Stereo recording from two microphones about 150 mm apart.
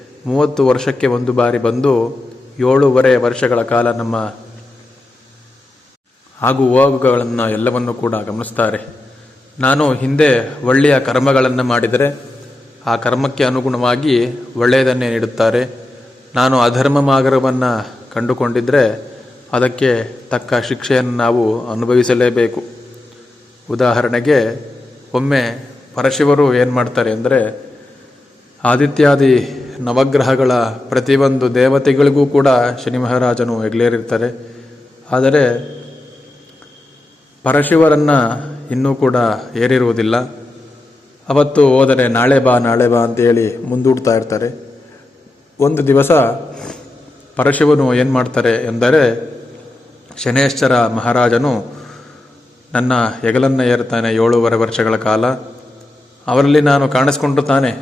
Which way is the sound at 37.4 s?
10° left (ahead or behind).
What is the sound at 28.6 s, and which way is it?
A man's voice, 5° left (ahead or behind).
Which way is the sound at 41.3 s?
5° left (ahead or behind).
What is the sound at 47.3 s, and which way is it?
A man's voice, 10° left (ahead or behind).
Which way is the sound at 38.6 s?
5° left (ahead or behind).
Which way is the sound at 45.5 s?
15° left (ahead or behind).